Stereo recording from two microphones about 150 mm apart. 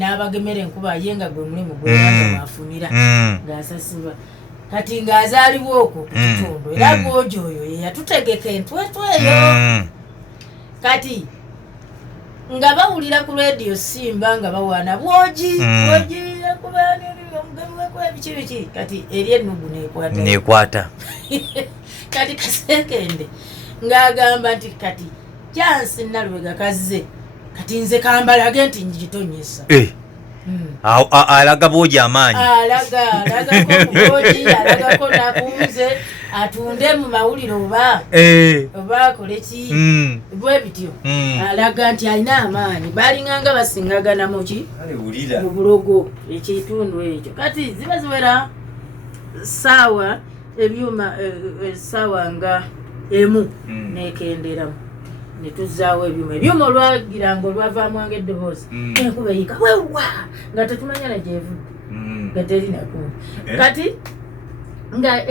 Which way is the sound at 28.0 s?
Centre (ahead or behind).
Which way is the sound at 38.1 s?
20° right (ahead or behind).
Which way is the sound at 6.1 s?
15° right (ahead or behind).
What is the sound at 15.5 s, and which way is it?
Speech, 20° right (ahead or behind).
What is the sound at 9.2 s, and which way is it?
Speech, 15° right (ahead or behind).